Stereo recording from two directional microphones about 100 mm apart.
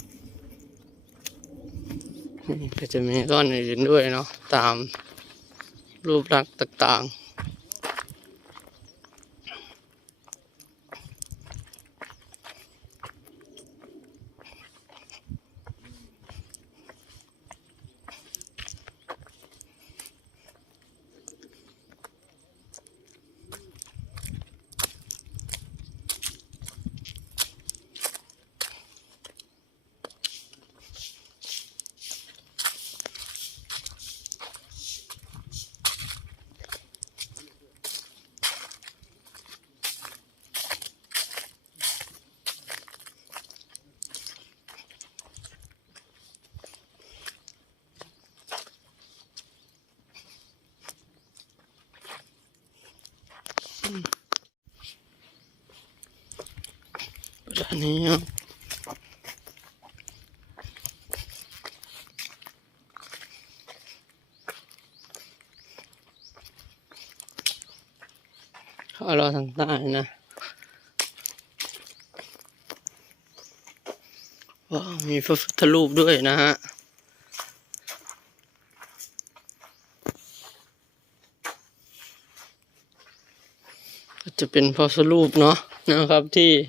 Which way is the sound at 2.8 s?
30° right (ahead or behind).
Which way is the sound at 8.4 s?
20° right (ahead or behind).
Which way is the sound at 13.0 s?
30° right (ahead or behind).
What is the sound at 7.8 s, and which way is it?
Walk, 20° right (ahead or behind).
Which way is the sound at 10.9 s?
35° right (ahead or behind).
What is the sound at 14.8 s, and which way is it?
Dog, 15° right (ahead or behind).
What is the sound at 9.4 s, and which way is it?
Biting, 10° right (ahead or behind).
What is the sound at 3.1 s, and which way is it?
Speech, 15° right (ahead or behind).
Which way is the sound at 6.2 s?
35° right (ahead or behind).